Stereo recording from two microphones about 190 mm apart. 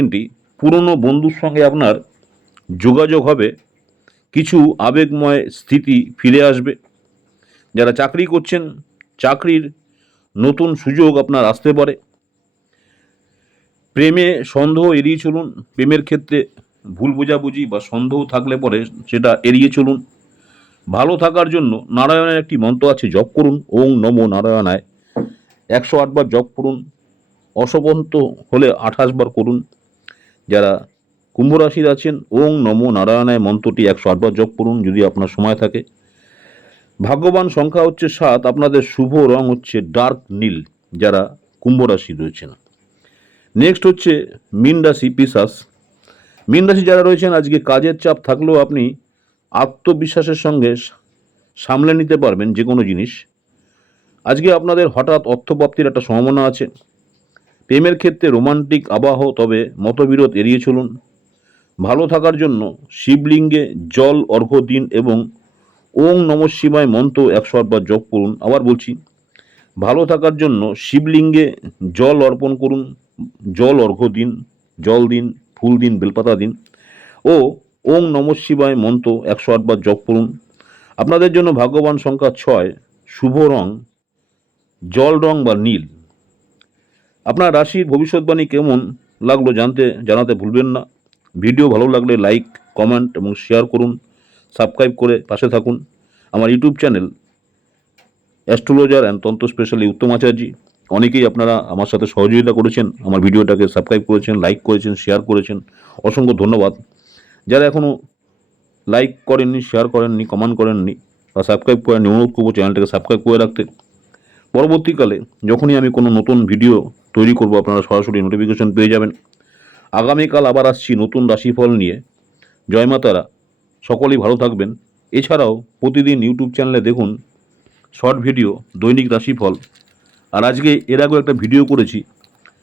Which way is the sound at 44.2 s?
15° left (ahead or behind).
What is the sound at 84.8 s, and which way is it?
A man's voice, 10° left (ahead or behind).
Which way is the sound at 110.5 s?
15° left (ahead or behind).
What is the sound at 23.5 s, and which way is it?
A man's voice, 30° left (ahead or behind).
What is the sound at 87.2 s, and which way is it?
A man's voice, 10° left (ahead or behind).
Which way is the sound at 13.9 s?
Centre (ahead or behind).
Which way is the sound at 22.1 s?
5° left (ahead or behind).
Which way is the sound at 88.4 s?
10° left (ahead or behind).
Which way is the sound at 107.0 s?
15° left (ahead or behind).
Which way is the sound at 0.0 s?
5° left (ahead or behind).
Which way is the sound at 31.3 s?
10° left (ahead or behind).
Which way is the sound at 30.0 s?
5° left (ahead or behind).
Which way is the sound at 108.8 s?
5° left (ahead or behind).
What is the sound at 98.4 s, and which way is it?
A man's voice, 5° left (ahead or behind).